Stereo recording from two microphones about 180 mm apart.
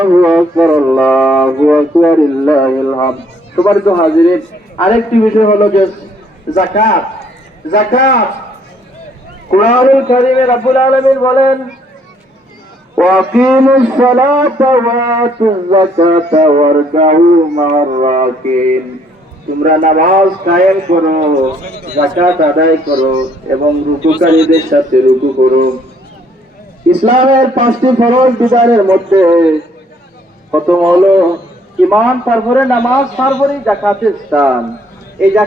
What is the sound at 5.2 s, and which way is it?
A man's voice, 40° left (ahead or behind).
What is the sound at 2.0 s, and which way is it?
Speech, 10° left (ahead or behind).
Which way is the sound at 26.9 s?
30° right (ahead or behind).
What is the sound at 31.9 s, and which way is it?
A man's voice, 5° left (ahead or behind).